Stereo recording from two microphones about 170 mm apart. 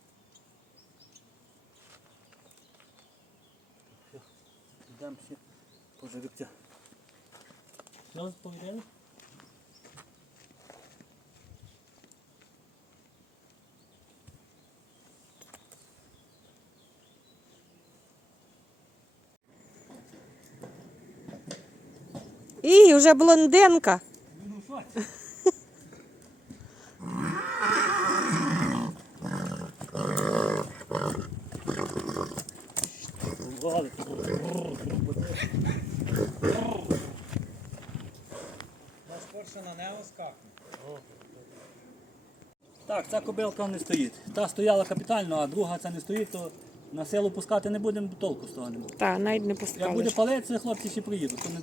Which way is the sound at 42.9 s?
5° left (ahead or behind).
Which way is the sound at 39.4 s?
65° right (ahead or behind).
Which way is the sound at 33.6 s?
45° left (ahead or behind).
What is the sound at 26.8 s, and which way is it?
Neigh, 5° right (ahead or behind).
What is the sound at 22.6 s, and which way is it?
Speech, 10° right (ahead or behind).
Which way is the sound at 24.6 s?
10° right (ahead or behind).